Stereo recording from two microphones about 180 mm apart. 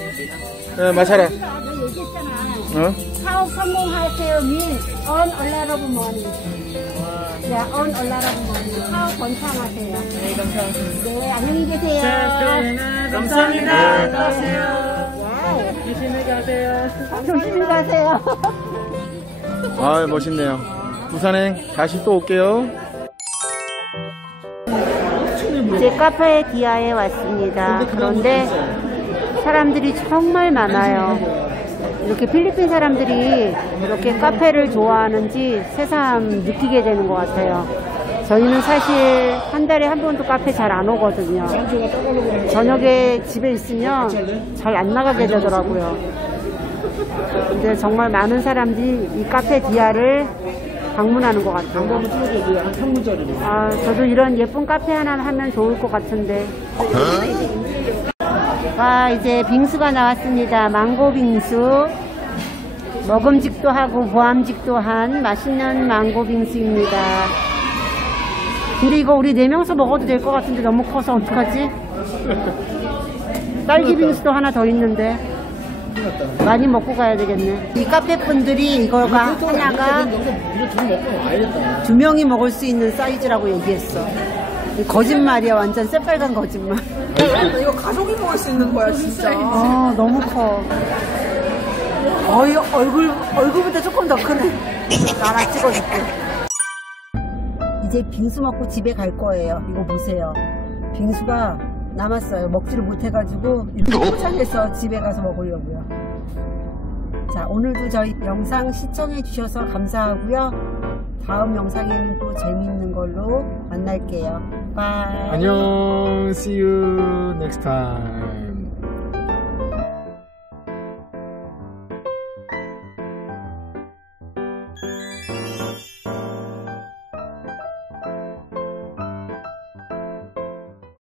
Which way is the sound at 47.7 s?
Centre (ahead or behind).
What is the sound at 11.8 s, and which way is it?
Music, 25° left (ahead or behind).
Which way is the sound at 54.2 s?
5° left (ahead or behind).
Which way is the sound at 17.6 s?
15° left (ahead or behind).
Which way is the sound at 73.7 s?
5° right (ahead or behind).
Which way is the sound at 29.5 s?
5° left (ahead or behind).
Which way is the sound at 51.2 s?
5° left (ahead or behind).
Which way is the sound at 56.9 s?
Centre (ahead or behind).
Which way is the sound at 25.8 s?
5° left (ahead or behind).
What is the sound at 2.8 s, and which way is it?
A capella, 15° left (ahead or behind).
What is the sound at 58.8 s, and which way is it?
A woman's voice, centre (ahead or behind).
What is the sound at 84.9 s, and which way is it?
Speech, centre (ahead or behind).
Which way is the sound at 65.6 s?
Centre (ahead or behind).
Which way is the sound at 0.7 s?
Centre (ahead or behind).